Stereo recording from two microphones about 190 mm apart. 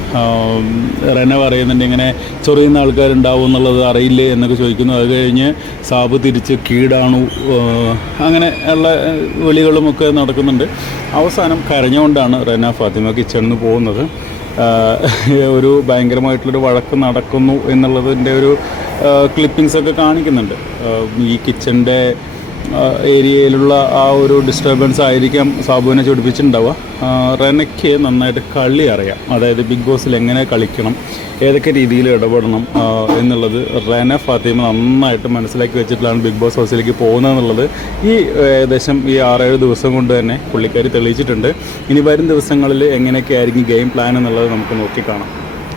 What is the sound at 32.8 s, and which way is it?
Speech, 25° left (ahead or behind).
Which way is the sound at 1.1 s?
45° left (ahead or behind).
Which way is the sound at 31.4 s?
45° left (ahead or behind).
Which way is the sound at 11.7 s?
35° left (ahead or behind).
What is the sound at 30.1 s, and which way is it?
Speech, 25° left (ahead or behind).